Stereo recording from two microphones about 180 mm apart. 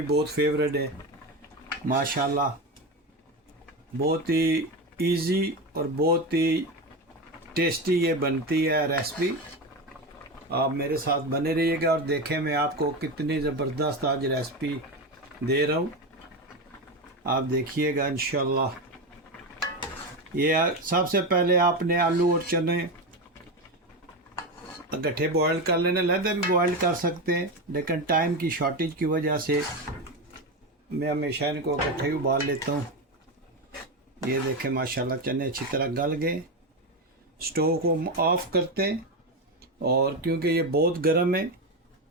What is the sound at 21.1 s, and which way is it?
Speech, 55° right (ahead or behind).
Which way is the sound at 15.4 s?
60° right (ahead or behind).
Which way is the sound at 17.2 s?
55° right (ahead or behind).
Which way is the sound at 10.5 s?
55° right (ahead or behind).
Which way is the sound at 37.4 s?
55° right (ahead or behind).